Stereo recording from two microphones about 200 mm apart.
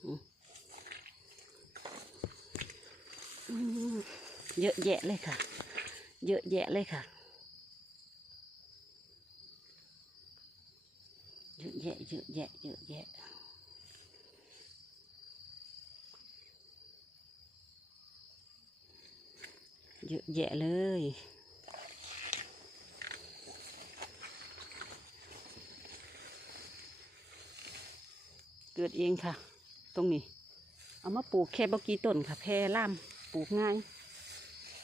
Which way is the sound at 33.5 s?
15° right (ahead or behind).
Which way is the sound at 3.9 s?
Centre (ahead or behind).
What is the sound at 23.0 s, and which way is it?
Cricket, 55° right (ahead or behind).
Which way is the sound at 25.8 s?
50° right (ahead or behind).